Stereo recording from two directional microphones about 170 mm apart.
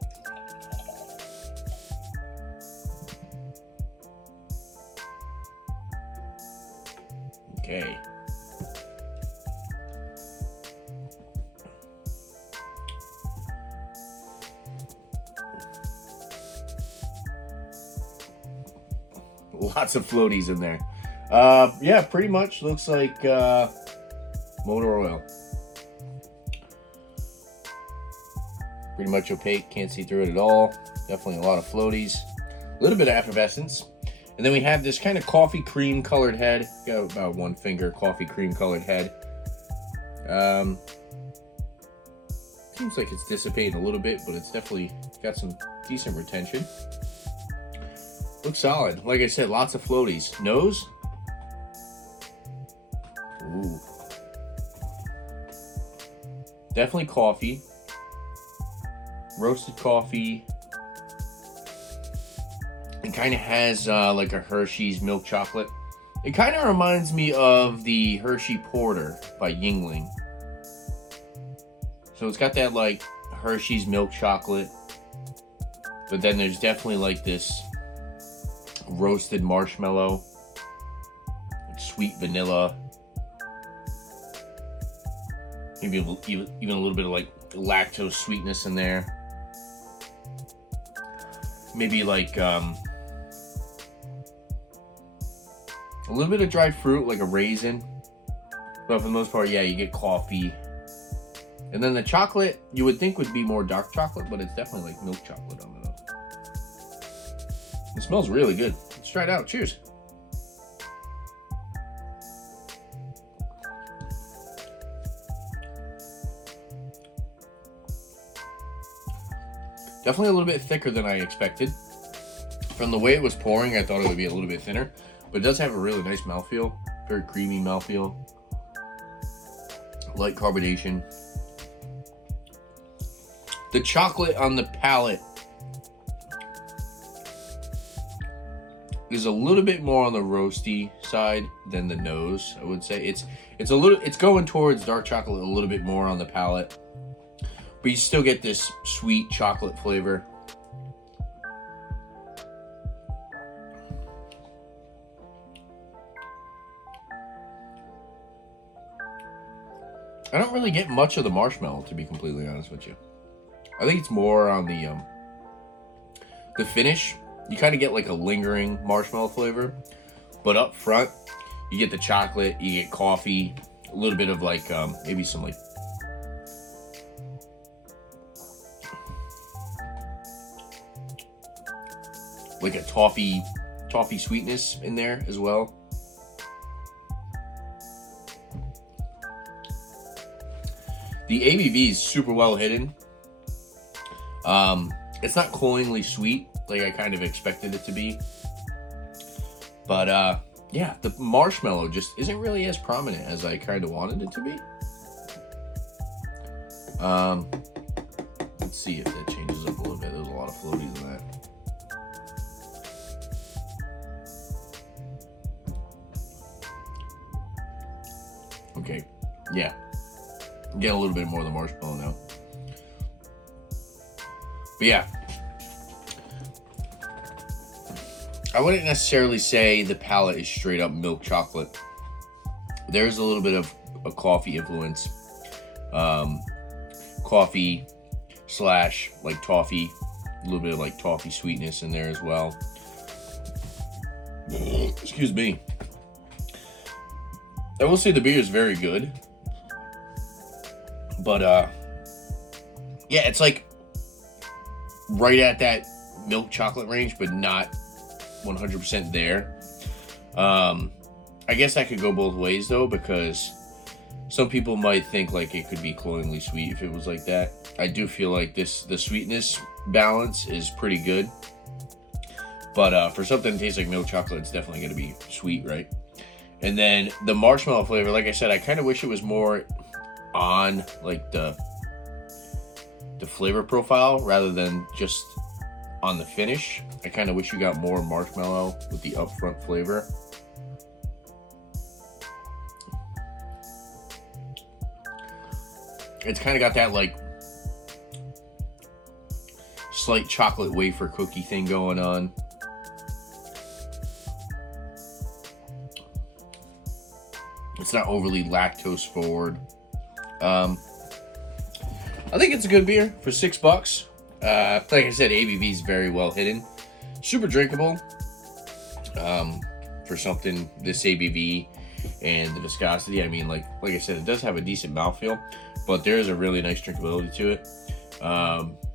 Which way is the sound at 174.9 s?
Centre (ahead or behind).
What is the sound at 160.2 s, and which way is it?
Speech, 10° left (ahead or behind).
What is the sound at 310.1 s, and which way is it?
Music, centre (ahead or behind).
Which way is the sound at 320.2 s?
Centre (ahead or behind).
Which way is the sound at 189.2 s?
Centre (ahead or behind).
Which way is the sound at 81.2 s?
Centre (ahead or behind).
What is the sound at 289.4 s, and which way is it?
Speech, 15° left (ahead or behind).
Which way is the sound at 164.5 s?
10° left (ahead or behind).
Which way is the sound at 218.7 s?
10° left (ahead or behind).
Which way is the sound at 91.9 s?
20° left (ahead or behind).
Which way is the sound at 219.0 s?
Centre (ahead or behind).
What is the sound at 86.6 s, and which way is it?
Speech, 15° left (ahead or behind).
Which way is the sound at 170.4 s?
10° left (ahead or behind).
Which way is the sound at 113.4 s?
Centre (ahead or behind).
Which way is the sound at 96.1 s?
10° left (ahead or behind).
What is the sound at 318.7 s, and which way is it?
Music, centre (ahead or behind).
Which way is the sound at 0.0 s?
Centre (ahead or behind).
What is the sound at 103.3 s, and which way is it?
Speech, 15° left (ahead or behind).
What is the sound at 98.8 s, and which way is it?
Speech, 20° left (ahead or behind).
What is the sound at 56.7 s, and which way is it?
Speech, 5° left (ahead or behind).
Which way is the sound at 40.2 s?
20° left (ahead or behind).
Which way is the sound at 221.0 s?
15° left (ahead or behind).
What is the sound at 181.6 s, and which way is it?
Speech, centre (ahead or behind).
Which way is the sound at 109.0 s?
10° left (ahead or behind).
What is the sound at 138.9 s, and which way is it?
Speech, 5° left (ahead or behind).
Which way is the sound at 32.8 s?
20° left (ahead or behind).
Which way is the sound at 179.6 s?
Centre (ahead or behind).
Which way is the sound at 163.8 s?
10° left (ahead or behind).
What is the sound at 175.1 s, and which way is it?
Speech, 10° left (ahead or behind).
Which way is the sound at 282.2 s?
Centre (ahead or behind).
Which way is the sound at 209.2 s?
10° left (ahead or behind).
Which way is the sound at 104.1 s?
Centre (ahead or behind).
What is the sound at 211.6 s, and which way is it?
Music, centre (ahead or behind).